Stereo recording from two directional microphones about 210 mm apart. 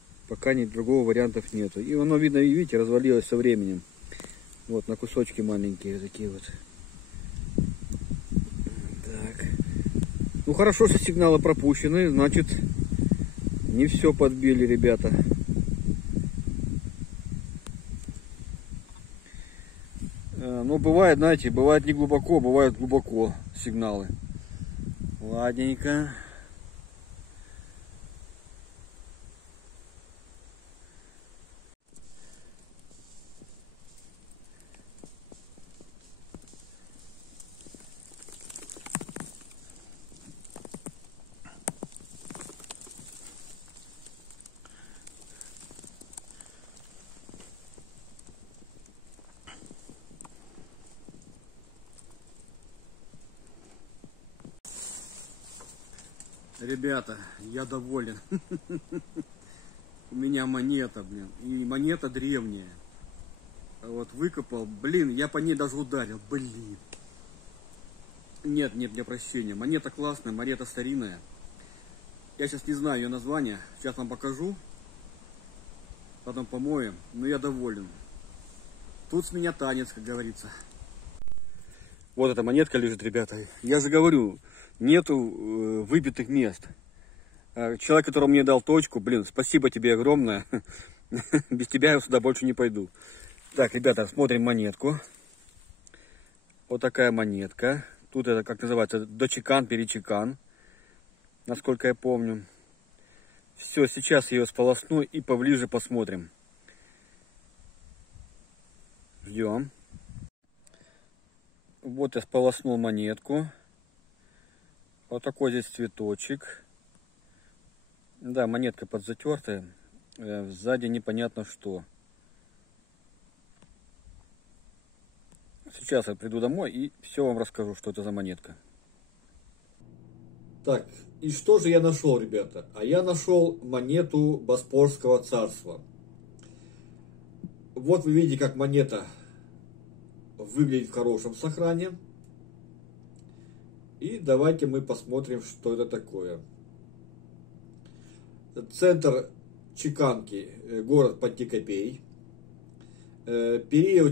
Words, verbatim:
Пока ни другого вариантов нету. И оно, видно, видите, развалилось со временем. Вот, на кусочки маленькие такие вот. Так. Ну, хорошо, что сигналы пропущены. Значит, не все подбили ребята. Но бывает, знаете, бывает не глубоко, бывает глубоко сигналы. Ладненько. Ребята, я доволен. У меня монета, блин. И монета древняя. Вот выкопал. Блин, я по ней даже ударил. Блин. Нет, нет, для прощения. Монета классная, монета старинная. Я сейчас не знаю ее название. Сейчас вам покажу. Потом помоем. Но я доволен. Тут с меня танец, как говорится. Вот эта монетка лежит, ребята. Я же говорю, нету э, выбитых мест. Человек, который мне дал точку, блин, спасибо тебе огромное. Без тебя я сюда больше не пойду. Так, ребята, смотрим монетку. Вот такая монетка. Тут это, как называется, дочекан, перечекан. Насколько я помню. Все, сейчас я ее сполосну и поближе посмотрим. Ждем. Вот я сполоснул монетку. Вот такой здесь цветочек. Да, монетка подзатертая. Сзади непонятно что. Сейчас я приду домой и все вам расскажу, что это за монетка. Так, и что же я нашел, ребята? А я нашел монету Боспорского царства. Вот вы видите, как монета выглядит в хорошем сохране. И давайте мы посмотрим, что это такое. Центр чеканки, город Пантикопей. Период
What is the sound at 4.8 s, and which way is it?
Speech, 10° right (ahead or behind).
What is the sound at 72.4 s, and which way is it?
A man's voice, 15° right (ahead or behind).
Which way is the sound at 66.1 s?
15° right (ahead or behind).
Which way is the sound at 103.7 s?
10° right (ahead or behind).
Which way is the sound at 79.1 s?
15° right (ahead or behind).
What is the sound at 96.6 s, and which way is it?
Speech, 10° right (ahead or behind).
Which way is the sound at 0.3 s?
10° right (ahead or behind).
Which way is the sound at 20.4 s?
10° right (ahead or behind).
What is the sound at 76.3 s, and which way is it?
A man's voice, 15° right (ahead or behind).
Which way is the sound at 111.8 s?
10° right (ahead or behind).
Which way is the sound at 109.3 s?
10° right (ahead or behind).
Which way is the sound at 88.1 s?
10° right (ahead or behind).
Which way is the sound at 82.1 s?
10° right (ahead or behind).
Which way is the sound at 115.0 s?
10° right (ahead or behind).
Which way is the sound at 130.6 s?
60° right (ahead or behind).